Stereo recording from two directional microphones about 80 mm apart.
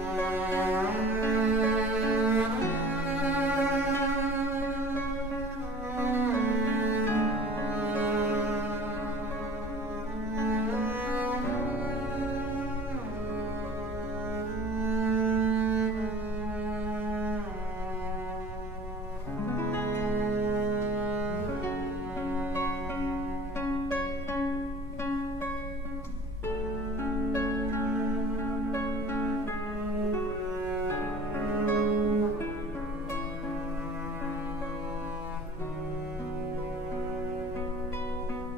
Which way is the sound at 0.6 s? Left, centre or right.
Right.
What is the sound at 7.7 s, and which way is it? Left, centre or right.
Cello, right.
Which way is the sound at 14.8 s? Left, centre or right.
Right.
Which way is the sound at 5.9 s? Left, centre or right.
Right.